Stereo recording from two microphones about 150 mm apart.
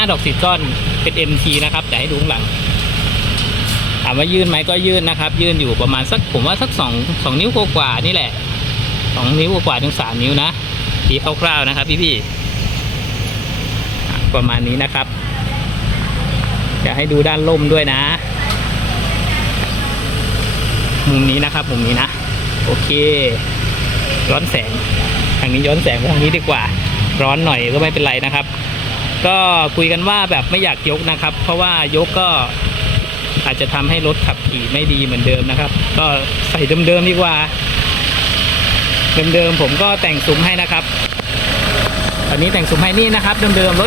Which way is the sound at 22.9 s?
15° left (ahead or behind).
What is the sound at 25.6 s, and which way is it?
Speech, centre (ahead or behind).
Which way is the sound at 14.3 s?
15° left (ahead or behind).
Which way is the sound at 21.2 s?
15° left (ahead or behind).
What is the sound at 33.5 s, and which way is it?
Speech, 10° left (ahead or behind).